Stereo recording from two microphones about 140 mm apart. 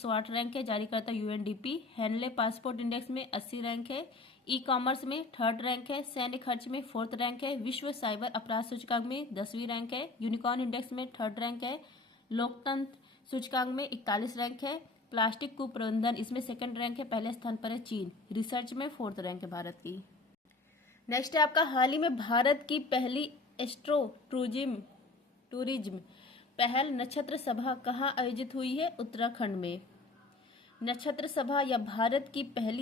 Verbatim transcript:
सौ आठ रैंक है, जारी करता यूएनडीपी। हैंडले पासपोर्ट इंडेक्स में अस्सी रैंक है। ई कॉमर्स में थर्ड रैंक है। सैन्य खर्च में फोर्थ रैंक है। विश्व साइबर अपराध सूचकांक में दसवीं रैंक है। यूनिकॉर्न इंडेक्स में थर्ड रैंक है। लोकतंत्र सूचकांक में इकतालीस रैंक है। प्लास्टिक कुप्रबंधन इसमें सेकंड रैंक है, पहले स्थान पर है चीन। रिसर्च में फोर्थ रैंक है भारत की। नेक्स्ट है आपका हाल ही में भारत की पहली एस्ट्रो टूरिज्म टूरिज्म पहल नक्षत्र सभा कहाँ आयोजित हुई है? उत्तराखंड में। नक्षत्र सभा या भारत की पहली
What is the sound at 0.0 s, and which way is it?
A woman's voice, 40° left (ahead or behind).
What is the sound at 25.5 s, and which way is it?
A woman's voice, 30° left (ahead or behind).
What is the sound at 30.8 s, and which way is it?
A woman's voice, 35° left (ahead or behind).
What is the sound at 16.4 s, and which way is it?
A woman's voice, 35° left (ahead or behind).